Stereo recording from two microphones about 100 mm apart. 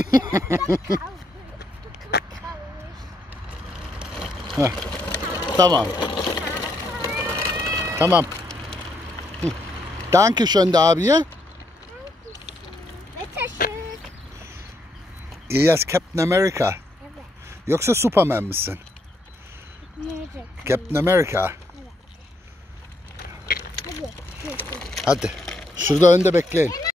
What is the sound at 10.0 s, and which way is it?
Speech, 35° right (ahead or behind).